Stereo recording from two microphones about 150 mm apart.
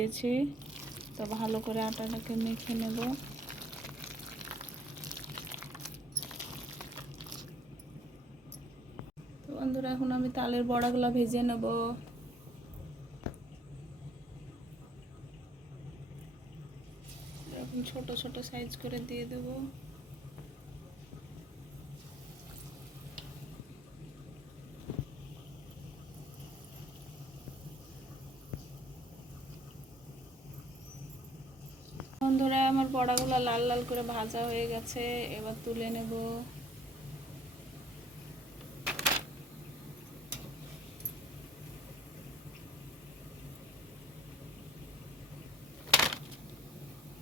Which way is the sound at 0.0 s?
45° right (ahead or behind).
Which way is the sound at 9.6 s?
45° right (ahead or behind).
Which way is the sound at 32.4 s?
50° right (ahead or behind).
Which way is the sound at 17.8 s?
75° right (ahead or behind).